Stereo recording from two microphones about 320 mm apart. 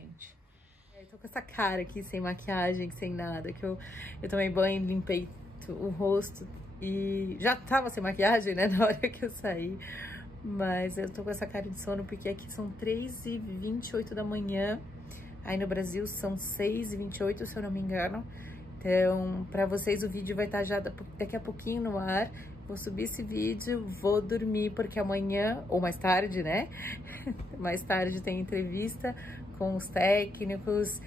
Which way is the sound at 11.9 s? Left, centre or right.
Centre.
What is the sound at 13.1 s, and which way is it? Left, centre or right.
Speech, left.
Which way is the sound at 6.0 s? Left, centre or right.
Centre.